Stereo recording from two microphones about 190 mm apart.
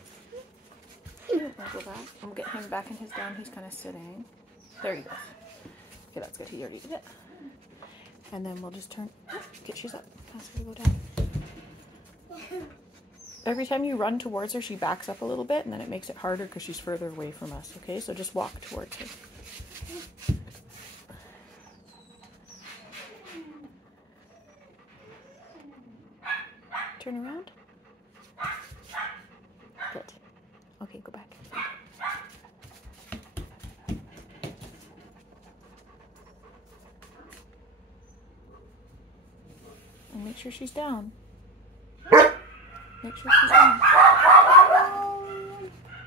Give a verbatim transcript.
Like that. I'm getting him back in his down. He's kind of sitting. There he goes. Okay, that's good. He already did it. And then we'll just turn. Get she's up. Ask her to go down. Every time you run towards her, she backs up a little bit, and then it makes it harder because she's further away from us. Okay, so just walk towards her. Turn around. Good. Okay, go back. And make sure she's down. Make sure she's down.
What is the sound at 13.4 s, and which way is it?
Speech, 25° left (ahead or behind).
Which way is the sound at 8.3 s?
25° left (ahead or behind).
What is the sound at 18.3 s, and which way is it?
Speech, centre (ahead or behind).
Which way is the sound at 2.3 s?
10° left (ahead or behind).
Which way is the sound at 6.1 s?
20° left (ahead or behind).